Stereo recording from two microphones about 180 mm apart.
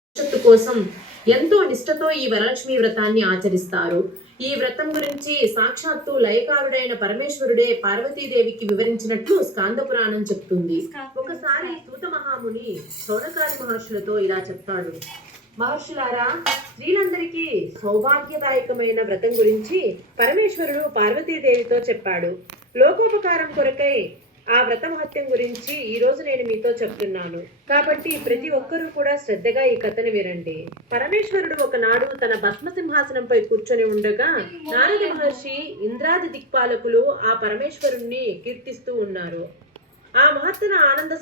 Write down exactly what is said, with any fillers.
భవిష్యత్తు కోసం ఎంతో నిష్ఠతో ఈ వరలక్ష్మి వ్రతాన్ని ఆచరిస్తారు. ఈ వ్రతం గురించి సాక్షాత్తు లయకారుడైన పరమేశ్వరుడే పార్వతీదేవికి వివరించినట్లు స్కాంద పురాణం చెప్తుంది. ఒకసారి సూత మహాముని సౌనకాది మహర్షులతో ఇలా చెప్తాడు. మహర్షులారా, స్త్రీలందరికీ సౌభాగ్యదాయకమైన వ్రతం గురించి పరమేశ్వరుడు పార్వతీదేవితో చెప్పాడు. లోకోపకారం కొరకై ఆ వ్రత మహత్యం గురించి ఈ రోజు నేను మీతో చెప్తున్నాను. కాబట్టి ప్రతి ఒక్కరూ కూడా శ్రద్ధగా ఈ కథని వినండి. పరమేశ్వరుడు ఒకనాడు తన భస్మ సింహాసనంపై కూర్చొని ఉండగా నారద మహర్షి, ఇంద్రాది దిక్పాలకులు ఆ పరమేశ్వరుణ్ణి కీర్తిస్తూ ఉన్నారు. ఆ మహత్తర ఆనంద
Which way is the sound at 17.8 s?
40° right (ahead or behind).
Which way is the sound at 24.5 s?
50° right (ahead or behind).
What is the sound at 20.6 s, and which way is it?
A woman's voice, 40° right (ahead or behind).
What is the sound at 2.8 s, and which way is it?
Speech, 30° right (ahead or behind).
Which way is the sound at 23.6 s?
35° right (ahead or behind).